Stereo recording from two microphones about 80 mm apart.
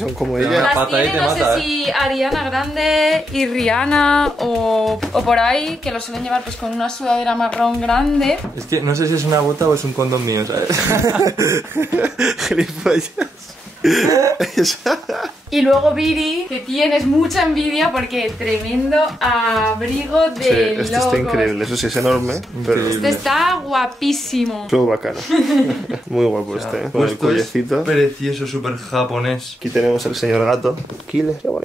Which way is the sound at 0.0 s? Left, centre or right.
Centre.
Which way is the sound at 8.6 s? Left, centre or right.
Right.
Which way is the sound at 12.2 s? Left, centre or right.
Centre.